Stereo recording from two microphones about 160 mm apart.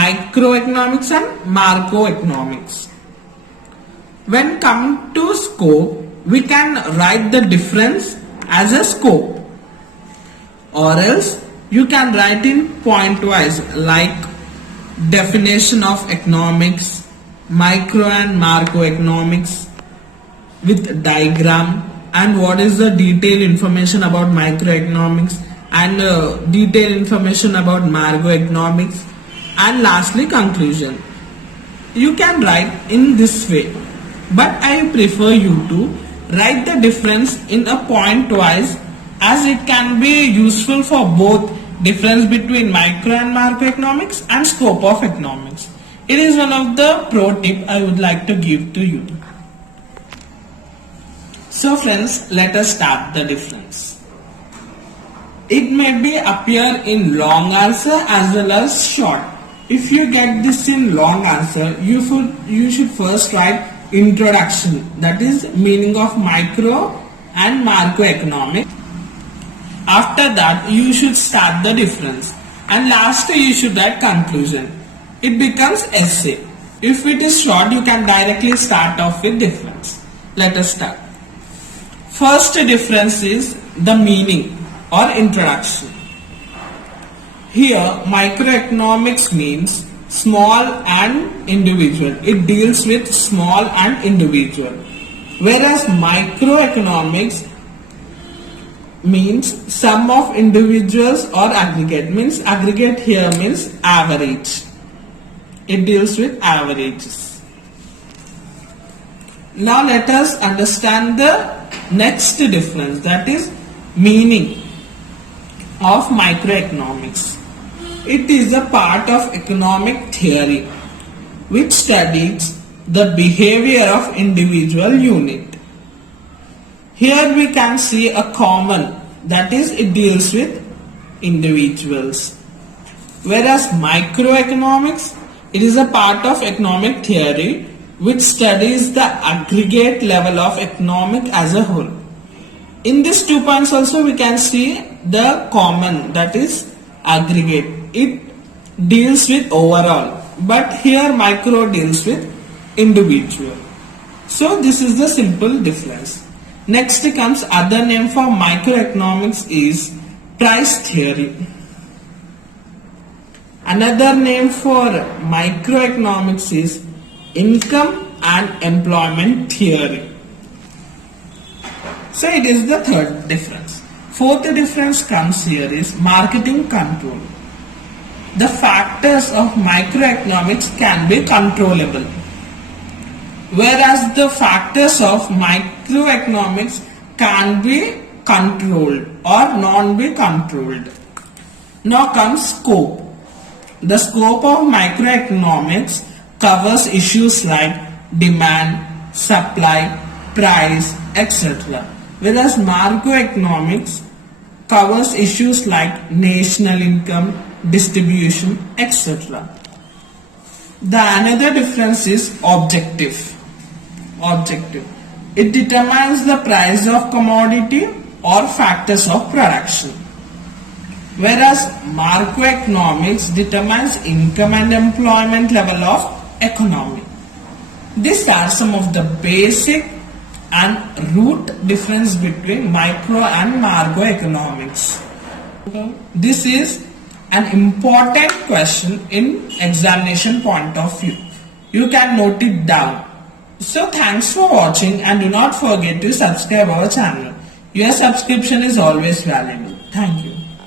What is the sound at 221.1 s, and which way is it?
A man's voice, 55° left (ahead or behind).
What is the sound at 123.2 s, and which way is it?
Speech, 50° left (ahead or behind).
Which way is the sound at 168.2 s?
50° left (ahead or behind).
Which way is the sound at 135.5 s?
40° left (ahead or behind).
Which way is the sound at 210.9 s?
50° left (ahead or behind).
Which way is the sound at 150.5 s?
45° left (ahead or behind).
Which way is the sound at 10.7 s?
35° left (ahead or behind).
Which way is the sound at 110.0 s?
45° left (ahead or behind).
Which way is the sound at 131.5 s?
50° left (ahead or behind).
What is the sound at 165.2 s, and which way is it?
A man's voice, 65° left (ahead or behind).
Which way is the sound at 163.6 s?
55° left (ahead or behind).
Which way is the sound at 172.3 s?
55° left (ahead or behind).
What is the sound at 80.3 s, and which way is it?
A man's voice, 30° left (ahead or behind).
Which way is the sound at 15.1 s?
35° left (ahead or behind).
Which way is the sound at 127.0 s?
50° left (ahead or behind).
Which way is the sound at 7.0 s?
35° left (ahead or behind).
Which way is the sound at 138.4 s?
45° left (ahead or behind).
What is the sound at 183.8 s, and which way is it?
A man's voice, 55° left (ahead or behind).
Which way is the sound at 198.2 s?
45° left (ahead or behind).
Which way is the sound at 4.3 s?
35° left (ahead or behind).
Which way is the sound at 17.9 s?
35° left (ahead or behind).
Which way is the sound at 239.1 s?
60° left (ahead or behind).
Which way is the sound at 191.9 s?
50° left (ahead or behind).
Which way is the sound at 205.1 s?
50° left (ahead or behind).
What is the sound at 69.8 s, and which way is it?
A man's voice, 45° left (ahead or behind).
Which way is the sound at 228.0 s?
50° left (ahead or behind).